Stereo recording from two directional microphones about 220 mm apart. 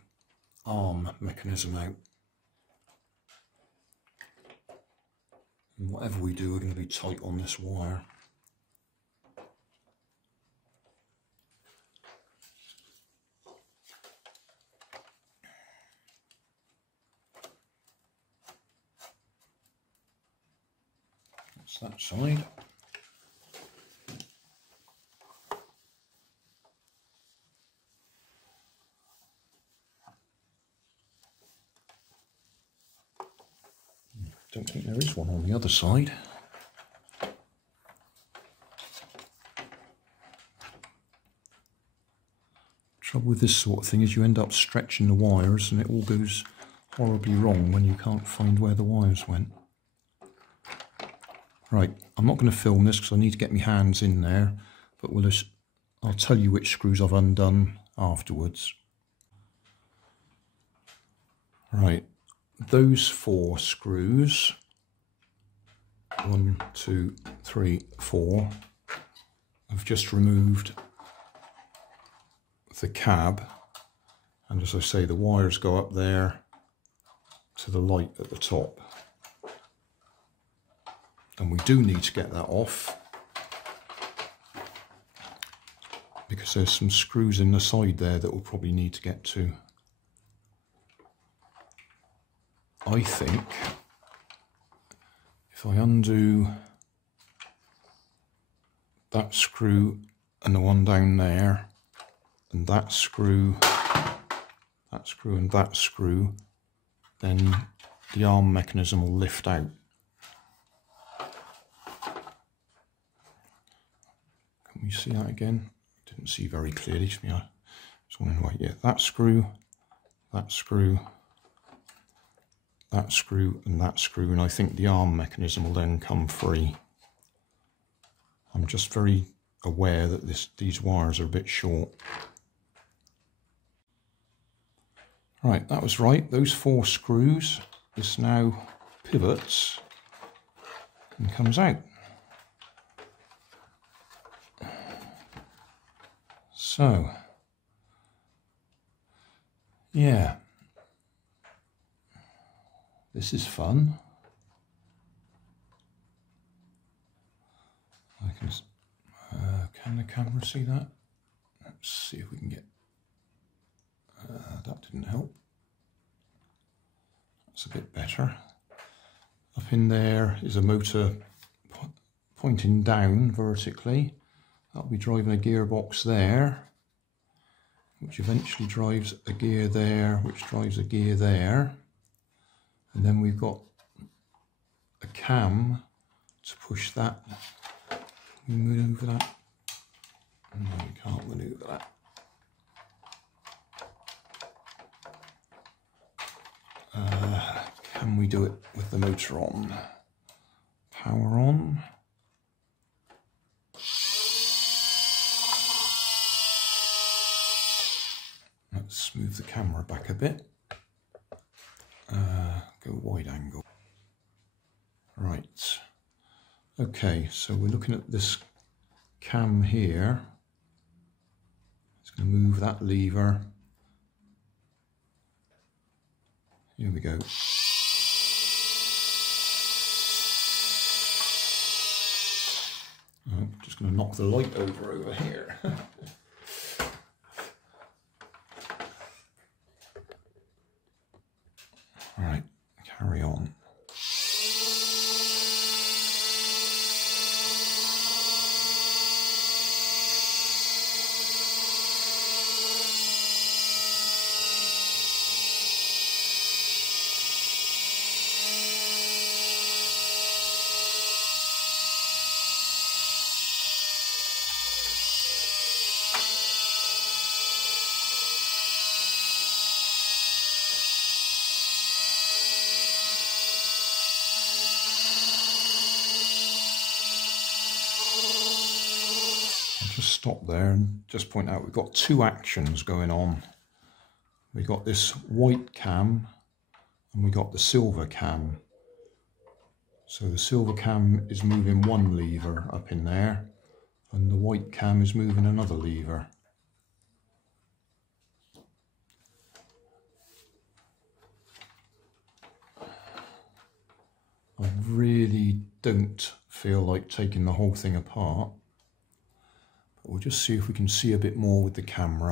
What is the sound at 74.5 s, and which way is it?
Speech, 50° left (ahead or behind).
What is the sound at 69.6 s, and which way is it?
Speech, 55° left (ahead or behind).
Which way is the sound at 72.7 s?
45° left (ahead or behind).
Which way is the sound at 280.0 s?
40° left (ahead or behind).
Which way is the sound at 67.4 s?
50° left (ahead or behind).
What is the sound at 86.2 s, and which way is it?
Speech, 45° left (ahead or behind).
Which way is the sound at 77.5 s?
50° left (ahead or behind).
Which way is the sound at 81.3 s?
50° left (ahead or behind).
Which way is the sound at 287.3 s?
45° left (ahead or behind).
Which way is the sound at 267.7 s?
Centre (ahead or behind).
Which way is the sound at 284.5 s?
45° left (ahead or behind).